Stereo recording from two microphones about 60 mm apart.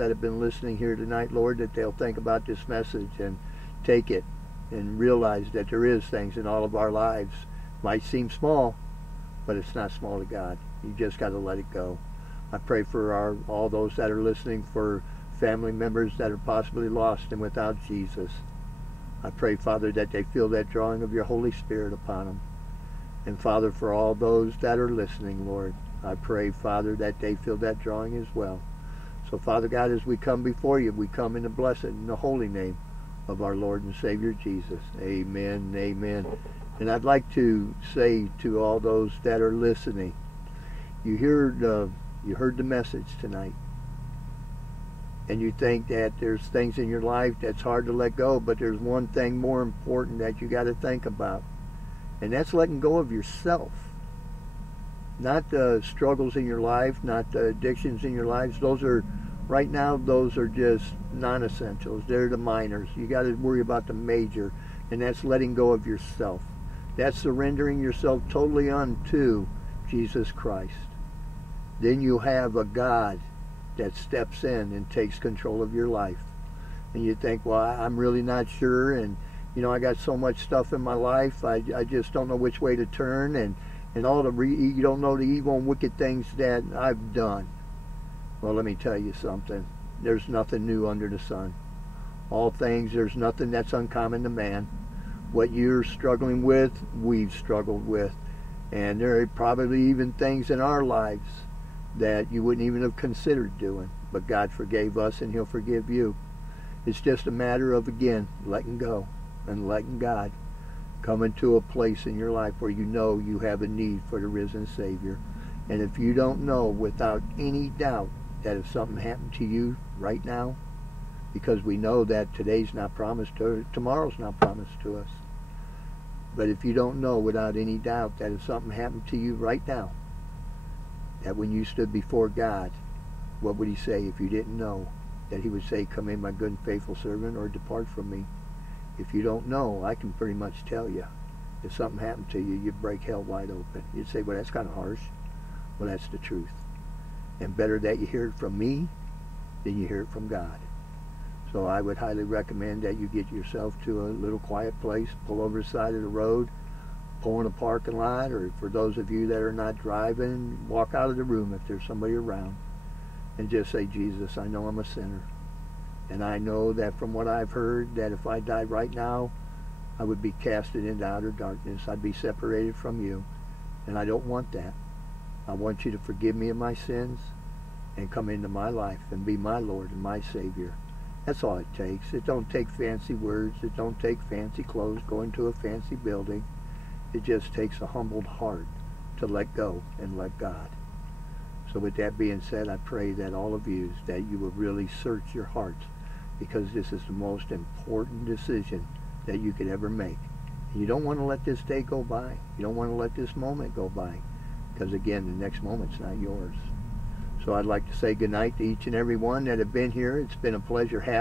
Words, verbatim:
that have been listening here tonight, Lord, that they'll think about this message and take it and realize that there is things in all of our lives. Might seem small, but it's not small to God. You just got to let it go. I pray for our all those that are listening, for family members that are possibly lost and without Jesus. I pray, Father, that they feel that drawing of your Holy Spirit upon them. And, Father, for all those that are listening, Lord, I pray, Father, that they feel that drawing as well. So, Father God, as we come before you, we come in the blessed and the holy name of our Lord and Savior Jesus. Amen, amen. And I'd like to say to all those that are listening, you heard, uh, you heard the message tonight. And you think that there's things in your life that's hard to let go, but there's one thing more important that you got to think about. And that's letting go of yourself. Not the struggles in your life, not the addictions in your lives. Those are, right now, those are just non-essentials. They're the minors. You got to worry about the major, and that's letting go of yourself. That's surrendering yourself totally unto Jesus Christ. Then you have a God that steps in and takes control of your life. And you think, well, I'm really not sure, and you know, I got so much stuff in my life, I, I just don't know which way to turn, and, and all the, re you don't know the evil and wicked things that I've done. Well, let me tell you something. There's nothing new under the sun. All things, there's nothing that's uncommon to man. What you're struggling with, we've struggled with. And there are probably even things in our lives that you wouldn't even have considered doing. But God forgave us, and He'll forgive you. It's just a matter of, again, letting go. And letting God come into a place in your life where you know you have a need for the risen Savior. And if you don't know without any doubt that if something happened to you right now, because we know that today's not promised to us, tomorrow's not promised to us. But if you don't know without any doubt that if something happened to you right now, that when you stood before God, what would He say if you didn't know? That He would say, "Come in, my good and faithful servant," or "Depart from me." If you don't know, I can pretty much tell you. If something happened to you, you'd break hell wide open. You'd say, well, that's kind of harsh. Well, that's the truth. And better that you hear it from me than you hear it from God. So I would highly recommend that you get yourself to a little quiet place, pull over the side of the road, pull in a parking lot, or for those of you that are not driving, walk out of the room if there's somebody around, and just say, Jesus, I know I'm a sinner. And I know that from what I've heard, that if I died right now, I would be casted into outer darkness. I'd be separated from you. And I don't want that. I want you to forgive me of my sins and come into my life and be my Lord and my Savior. That's all it takes. It don't take fancy words. It don't take fancy clothes, go into a fancy building. It just takes a humbled heart to let go and let God. So with that being said, I pray that all of you, that you will really search your hearts, because this is the most important decision that you could ever make. And you don't want to let this day go by. You don't want to let this moment go by, because again, the next moment's not yours. So I'd like to say good night to each and every one that have been here. It's been a pleasure having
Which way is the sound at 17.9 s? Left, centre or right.
Right.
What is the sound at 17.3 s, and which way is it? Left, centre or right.
Speech, centre.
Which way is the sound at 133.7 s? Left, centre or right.
Right.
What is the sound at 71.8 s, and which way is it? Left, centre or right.
Speech, right.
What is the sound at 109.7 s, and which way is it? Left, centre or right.
Speech, right.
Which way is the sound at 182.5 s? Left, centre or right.
Right.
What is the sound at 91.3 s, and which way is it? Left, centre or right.
Speech, centre.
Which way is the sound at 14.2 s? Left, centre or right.
Left.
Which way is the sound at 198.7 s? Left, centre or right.
Right.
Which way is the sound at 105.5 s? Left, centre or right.
Centre.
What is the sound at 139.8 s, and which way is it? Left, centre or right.
Speech, centre.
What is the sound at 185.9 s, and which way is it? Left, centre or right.
Speech, centre.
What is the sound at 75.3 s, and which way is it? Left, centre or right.
Speech, right.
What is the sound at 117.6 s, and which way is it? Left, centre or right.
Speech, right.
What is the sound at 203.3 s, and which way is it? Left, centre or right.
Speech, centre.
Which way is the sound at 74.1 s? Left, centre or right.
Centre.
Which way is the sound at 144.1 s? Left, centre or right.
Centre.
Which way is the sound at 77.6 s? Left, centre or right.
Centre.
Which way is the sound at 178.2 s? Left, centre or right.
Centre.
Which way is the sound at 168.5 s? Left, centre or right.
Centre.